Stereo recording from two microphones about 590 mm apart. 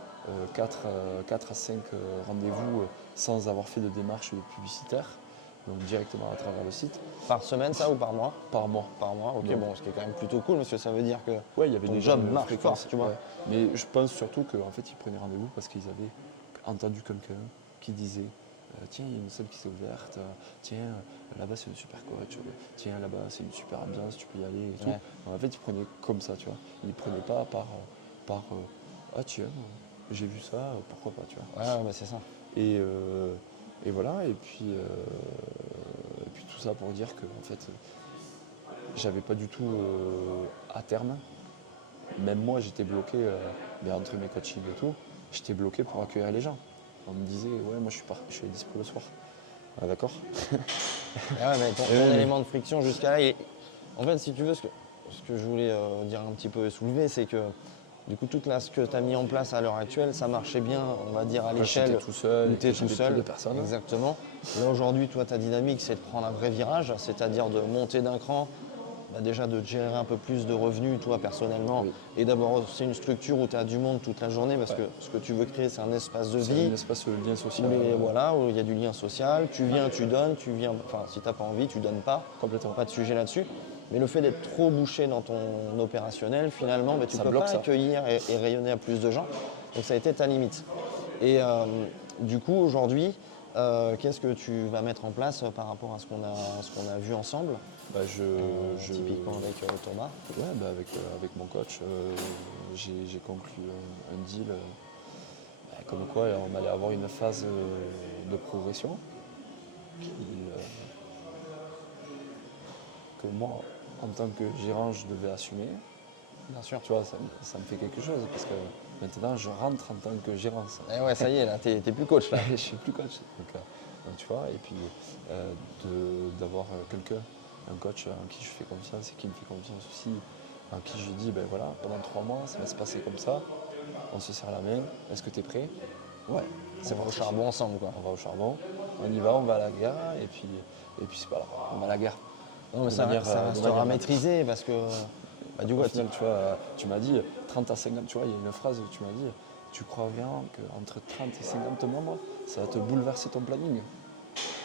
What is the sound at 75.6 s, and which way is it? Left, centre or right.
Speech, left.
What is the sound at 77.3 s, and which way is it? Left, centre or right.
Speech, right.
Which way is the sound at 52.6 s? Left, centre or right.
Left.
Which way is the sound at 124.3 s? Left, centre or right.
Right.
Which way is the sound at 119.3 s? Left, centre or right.
Right.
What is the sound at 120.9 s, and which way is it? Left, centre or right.
Speech, left.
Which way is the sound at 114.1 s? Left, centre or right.
Right.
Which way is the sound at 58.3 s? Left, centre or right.
Left.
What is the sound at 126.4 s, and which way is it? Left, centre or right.
Speech, right.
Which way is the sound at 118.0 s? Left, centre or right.
Right.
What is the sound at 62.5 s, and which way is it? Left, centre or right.
Speech, left.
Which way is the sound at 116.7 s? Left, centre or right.
Left.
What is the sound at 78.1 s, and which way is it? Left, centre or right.
Speech, left.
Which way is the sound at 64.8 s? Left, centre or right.
Left.